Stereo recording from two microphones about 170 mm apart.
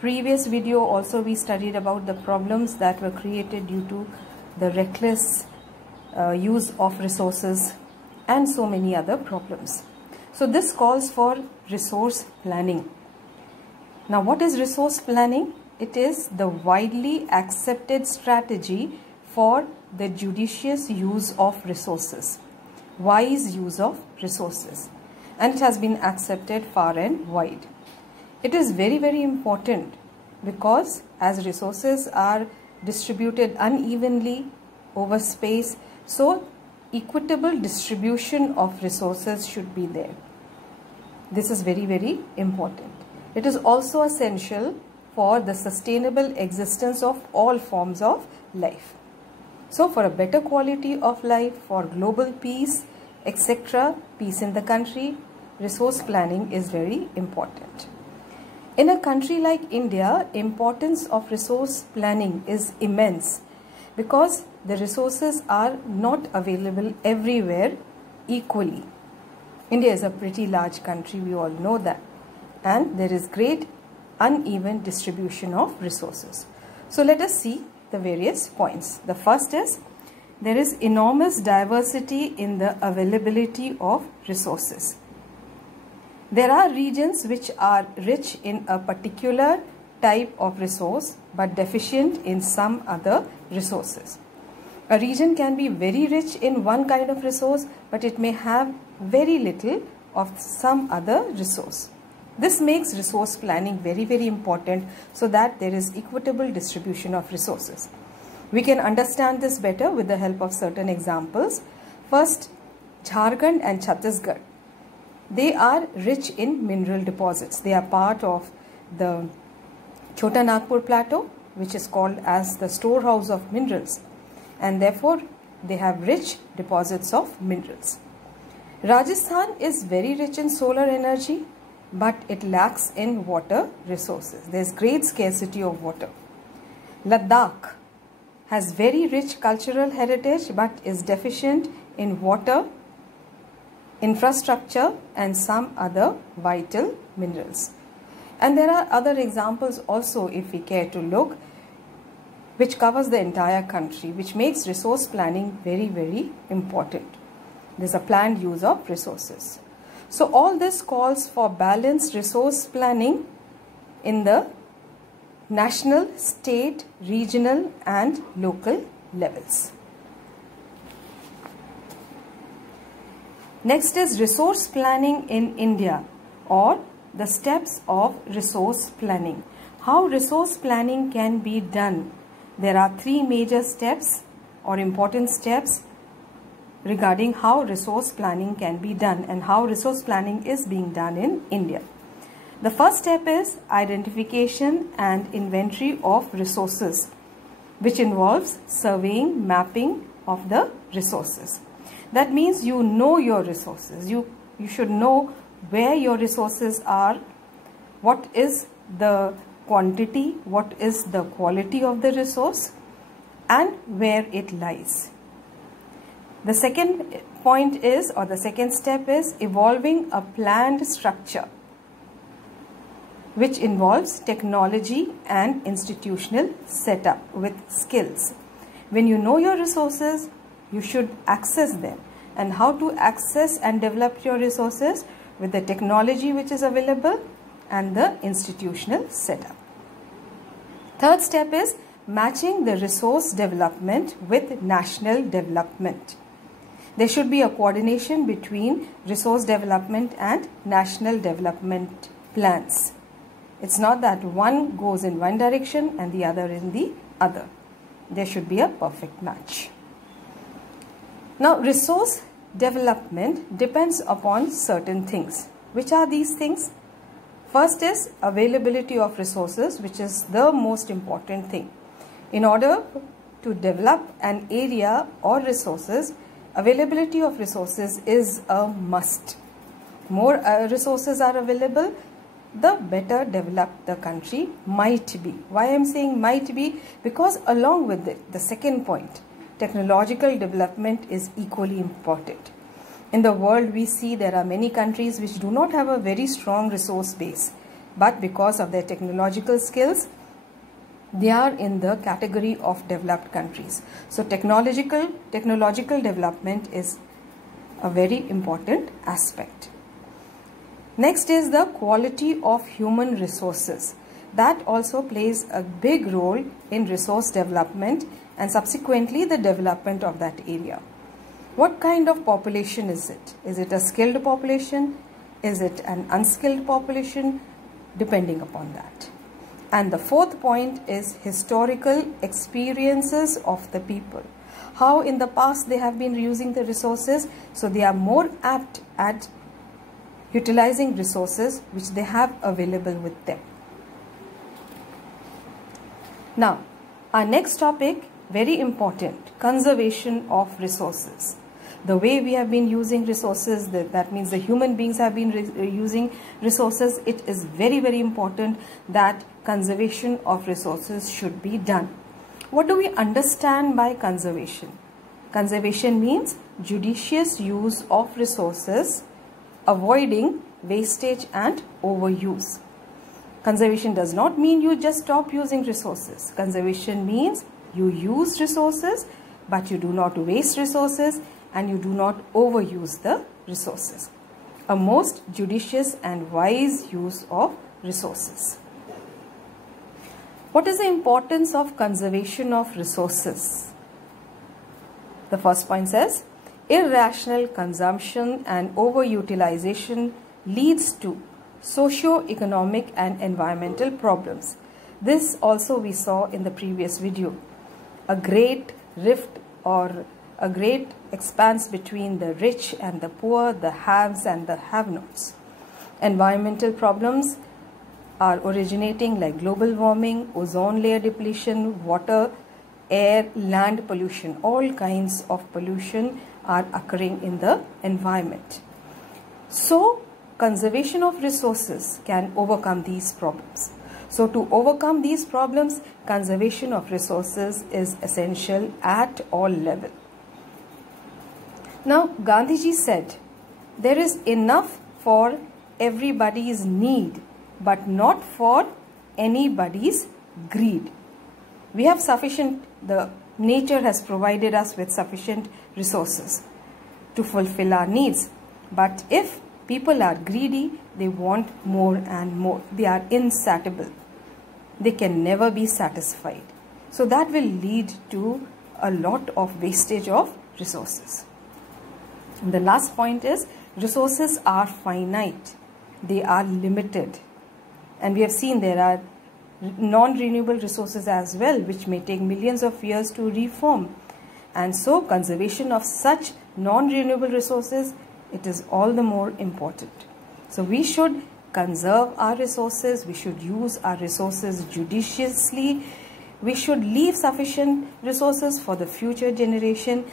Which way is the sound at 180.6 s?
10° left (ahead or behind).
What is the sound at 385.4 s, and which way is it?
A woman's voice, 10° left (ahead or behind).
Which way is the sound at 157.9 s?
15° left (ahead or behind).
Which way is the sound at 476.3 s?
15° left (ahead or behind).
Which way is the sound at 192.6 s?
10° left (ahead or behind).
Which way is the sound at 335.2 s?
20° left (ahead or behind).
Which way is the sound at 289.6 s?
20° left (ahead or behind).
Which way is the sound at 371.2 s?
15° left (ahead or behind).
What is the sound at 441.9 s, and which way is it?
A woman's voice, 15° left (ahead or behind).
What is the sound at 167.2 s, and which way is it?
A woman's voice, 20° left (ahead or behind).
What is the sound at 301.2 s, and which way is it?
A woman's voice, 20° left (ahead or behind).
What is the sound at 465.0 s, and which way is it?
A woman's voice, 15° left (ahead or behind).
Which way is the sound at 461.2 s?
15° left (ahead or behind).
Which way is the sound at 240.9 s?
15° left (ahead or behind).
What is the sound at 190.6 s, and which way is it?
A woman's voice, 10° left (ahead or behind).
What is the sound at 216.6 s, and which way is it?
A woman's voice, 10° left (ahead or behind).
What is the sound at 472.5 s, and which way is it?
A woman's voice, 10° left (ahead or behind).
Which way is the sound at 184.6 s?
10° left (ahead or behind).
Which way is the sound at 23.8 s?
15° left (ahead or behind).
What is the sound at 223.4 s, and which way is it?
A woman's voice, 15° left (ahead or behind).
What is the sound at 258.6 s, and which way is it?
A woman's voice, 20° left (ahead or behind).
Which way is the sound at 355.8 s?
10° left (ahead or behind).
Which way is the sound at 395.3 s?
15° left (ahead or behind).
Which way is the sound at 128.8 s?
20° left (ahead or behind).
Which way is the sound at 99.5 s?
15° left (ahead or behind).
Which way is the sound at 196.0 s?
10° left (ahead or behind).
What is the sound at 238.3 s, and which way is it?
A woman's voice, 15° left (ahead or behind).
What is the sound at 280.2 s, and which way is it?
A woman's voice, 20° left (ahead or behind).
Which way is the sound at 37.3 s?
15° left (ahead or behind).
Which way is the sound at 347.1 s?
10° left (ahead or behind).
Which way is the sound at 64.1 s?
20° left (ahead or behind).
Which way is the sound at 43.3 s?
15° left (ahead or behind).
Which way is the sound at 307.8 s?
15° left (ahead or behind).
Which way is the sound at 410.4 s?
15° left (ahead or behind).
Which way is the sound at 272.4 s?
20° left (ahead or behind).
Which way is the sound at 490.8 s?
10° left (ahead or behind).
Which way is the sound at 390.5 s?
10° left (ahead or behind).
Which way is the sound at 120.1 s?
20° left (ahead or behind).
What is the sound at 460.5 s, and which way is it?
A woman's voice, 50° left (ahead or behind).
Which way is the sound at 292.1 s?
15° left (ahead or behind).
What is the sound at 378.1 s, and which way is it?
A woman's voice, 15° left (ahead or behind).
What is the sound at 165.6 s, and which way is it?
A woman's voice, 20° left (ahead or behind).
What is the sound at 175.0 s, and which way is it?
Speech, 50° left (ahead or behind).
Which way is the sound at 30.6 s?
20° left (ahead or behind).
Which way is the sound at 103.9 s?
15° left (ahead or behind).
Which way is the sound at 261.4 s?
15° left (ahead or behind).